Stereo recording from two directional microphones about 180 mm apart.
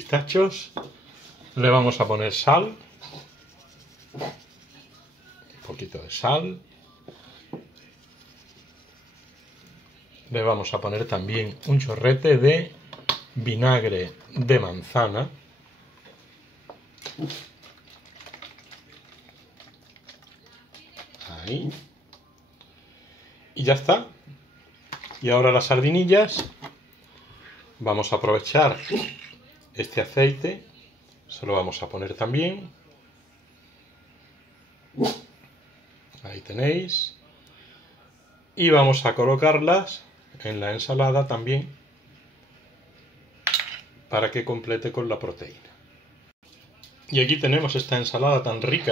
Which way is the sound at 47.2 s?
10° left (ahead or behind).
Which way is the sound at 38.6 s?
10° left (ahead or behind).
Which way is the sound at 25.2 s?
15° left (ahead or behind).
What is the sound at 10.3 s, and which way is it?
Speech, 10° left (ahead or behind).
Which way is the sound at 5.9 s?
10° left (ahead or behind).